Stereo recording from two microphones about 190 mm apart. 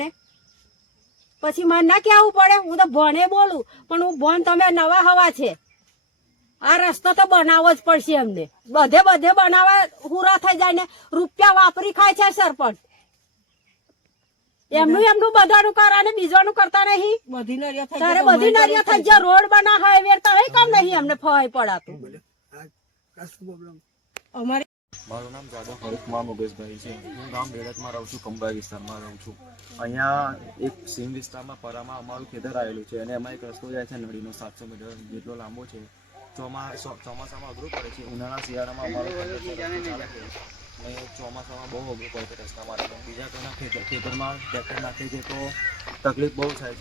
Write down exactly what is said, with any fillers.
પછી મને ના કેવું પડે, હું તો ભણે બોલું પણ હું ભણ તમે નવા હવા છે, આ રસ્તો તો બનાવવો જ પડશે એમને, બધે બધે બનાવવા પૂરા થઈ જાય ને રૂપિયા વાપરી ખાય છે સરપંચ, એમનું એમનું બધાનું કરા ને બીજાનું કરતા નહીં, બધી નરિયા બધી નરિયા થઈ જાય, રોડ બના હાઈવે તો કઈ કામ નહીં અમને ફવાઈ પડાતું અમારે। મારું નામ જાદવ ફરૂખમાં મુકેશભાઈ છે, હું ગામ બેડકમાં રહું છું, કંબા વિસ્તારમાં રહું છું। અહીંયા એક સીમ વિસ્તારમાં પરામાં અમારું ખેતર આવેલું છે અને એમાં એક રસ્તો જાય છે નળીનો, સાતસો મીટર જેટલો લાંબો છે। ચોમાસામાં અઘરું પડે છે, ઉનાળા શિયાળામાં અમારું ચાલે છે અને ચોમાસામાં બહુ અઘરું પડે છે રસ્તા માટે, બીજા કોઈના ખેતર ખેતરમાં ટ્રેક્ટર નાખે છે તો તકલીફ બહુ થાય છે।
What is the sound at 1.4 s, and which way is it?
Speech, 30° left (ahead or behind).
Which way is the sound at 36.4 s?
15° right (ahead or behind).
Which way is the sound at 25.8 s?
10° right (ahead or behind).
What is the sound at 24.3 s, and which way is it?
Speech, 45° left (ahead or behind).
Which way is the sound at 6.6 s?
35° left (ahead or behind).